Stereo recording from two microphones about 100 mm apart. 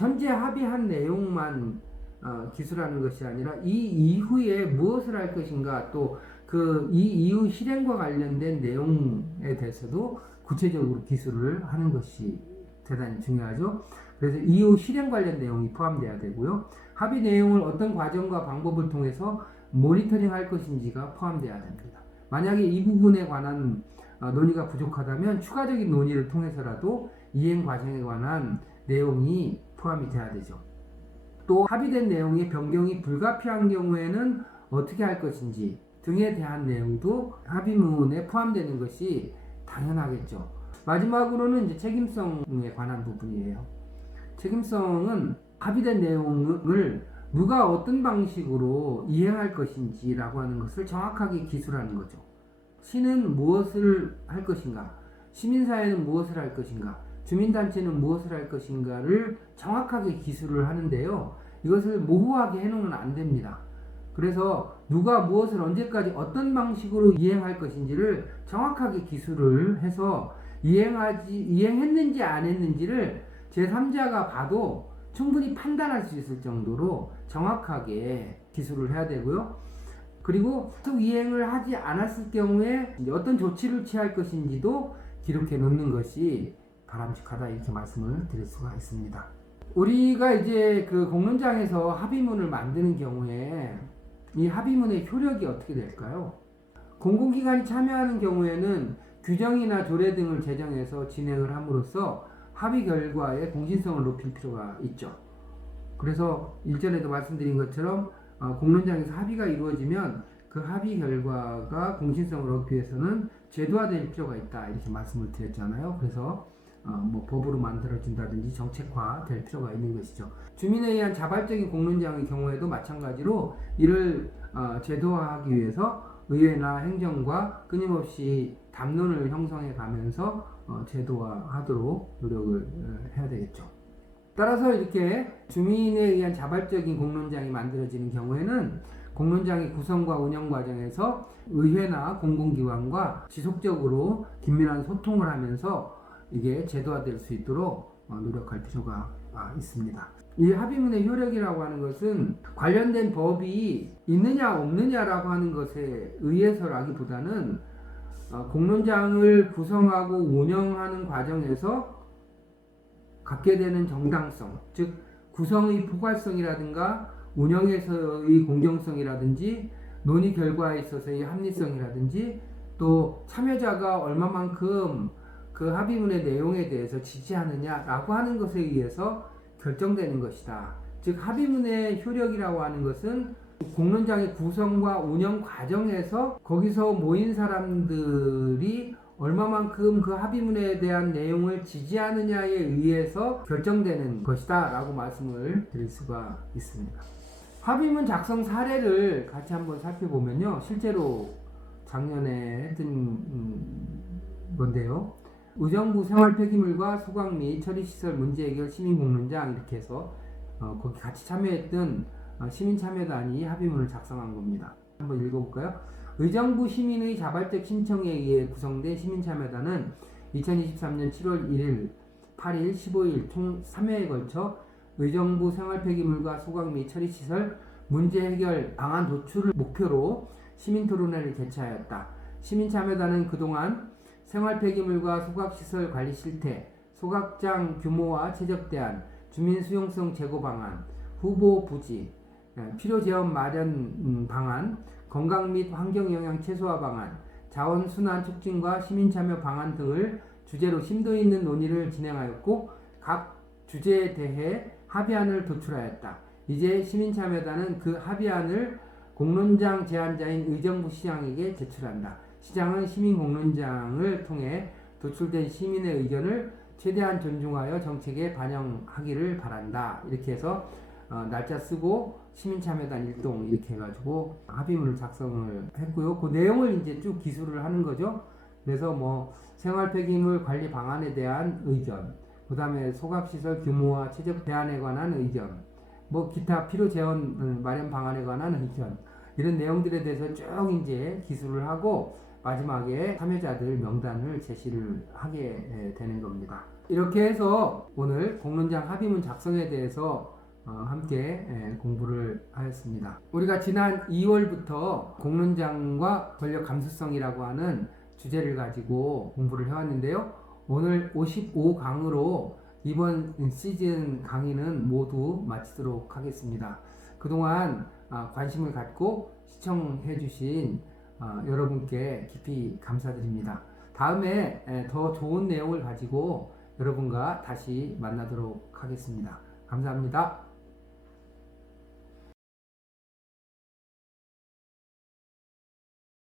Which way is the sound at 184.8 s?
20° left (ahead or behind).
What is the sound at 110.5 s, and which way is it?
Speech, 15° left (ahead or behind).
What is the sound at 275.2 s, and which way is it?
Speech, 25° left (ahead or behind).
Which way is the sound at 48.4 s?
20° left (ahead or behind).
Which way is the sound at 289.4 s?
20° left (ahead or behind).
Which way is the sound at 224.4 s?
25° left (ahead or behind).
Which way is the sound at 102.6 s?
15° left (ahead or behind).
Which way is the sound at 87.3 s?
25° left (ahead or behind).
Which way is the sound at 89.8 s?
25° left (ahead or behind).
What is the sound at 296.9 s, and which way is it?
Speech, 20° left (ahead or behind).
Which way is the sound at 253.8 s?
20° left (ahead or behind).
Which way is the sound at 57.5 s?
20° left (ahead or behind).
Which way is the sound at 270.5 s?
20° left (ahead or behind).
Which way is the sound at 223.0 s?
25° left (ahead or behind).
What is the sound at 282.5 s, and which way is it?
Speech, 25° left (ahead or behind).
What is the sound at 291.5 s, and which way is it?
Speech, 20° left (ahead or behind).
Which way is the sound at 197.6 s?
20° left (ahead or behind).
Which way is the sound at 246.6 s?
20° left (ahead or behind).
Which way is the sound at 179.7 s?
20° left (ahead or behind).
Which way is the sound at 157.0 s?
15° left (ahead or behind).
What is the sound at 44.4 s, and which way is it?
Speech, 20° left (ahead or behind).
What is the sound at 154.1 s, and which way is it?
Speech, 20° left (ahead or behind).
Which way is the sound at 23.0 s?
15° left (ahead or behind).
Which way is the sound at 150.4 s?
15° left (ahead or behind).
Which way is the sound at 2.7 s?
15° left (ahead or behind).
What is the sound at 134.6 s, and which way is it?
Speech, 20° left (ahead or behind).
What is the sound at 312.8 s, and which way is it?
Speech, 20° left (ahead or behind).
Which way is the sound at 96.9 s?
25° left (ahead or behind).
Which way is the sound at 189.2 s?
15° left (ahead or behind).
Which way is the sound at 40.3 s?
20° left (ahead or behind).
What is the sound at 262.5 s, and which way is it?
Speech, 25° left (ahead or behind).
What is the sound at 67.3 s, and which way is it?
A woman's voice, 15° left (ahead or behind).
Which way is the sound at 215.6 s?
25° left (ahead or behind).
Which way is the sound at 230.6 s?
20° left (ahead or behind).